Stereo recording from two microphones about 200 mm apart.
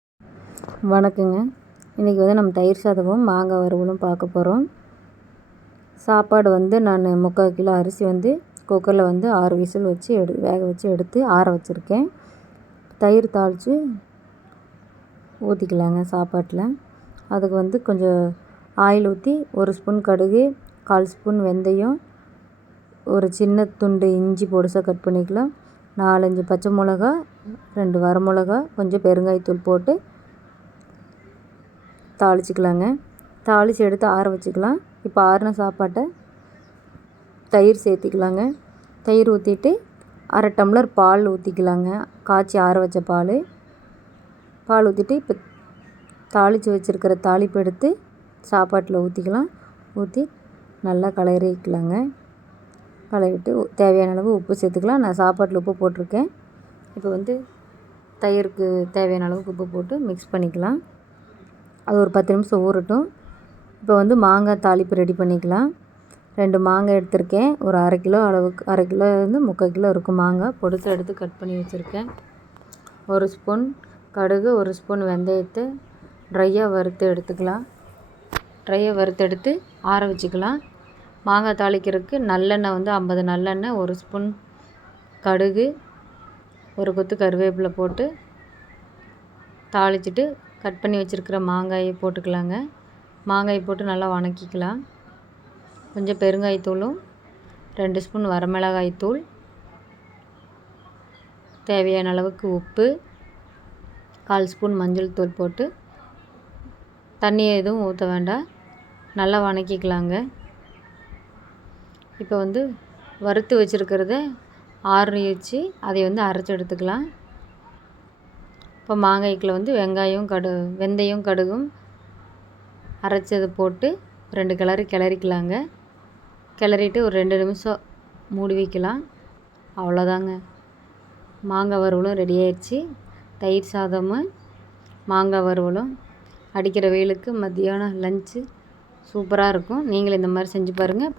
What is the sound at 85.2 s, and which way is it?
A woman's voice, centre (ahead or behind).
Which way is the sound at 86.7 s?
Centre (ahead or behind).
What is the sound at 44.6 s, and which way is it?
A woman's voice, 15° right (ahead or behind).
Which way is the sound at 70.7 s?
10° right (ahead or behind).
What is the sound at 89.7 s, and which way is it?
A woman's voice, centre (ahead or behind).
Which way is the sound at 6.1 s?
15° right (ahead or behind).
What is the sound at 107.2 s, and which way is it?
A woman's voice, 5° right (ahead or behind).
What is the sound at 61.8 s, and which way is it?
A woman's voice, 10° right (ahead or behind).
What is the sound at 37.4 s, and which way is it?
A woman's voice, 20° right (ahead or behind).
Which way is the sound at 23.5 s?
15° right (ahead or behind).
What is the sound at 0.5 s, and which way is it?
A woman's voice, 15° right (ahead or behind).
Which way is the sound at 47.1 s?
15° right (ahead or behind).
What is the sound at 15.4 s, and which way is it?
A woman's voice, 20° right (ahead or behind).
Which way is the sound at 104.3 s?
5° right (ahead or behind).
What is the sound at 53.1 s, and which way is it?
A woman's voice, 15° right (ahead or behind).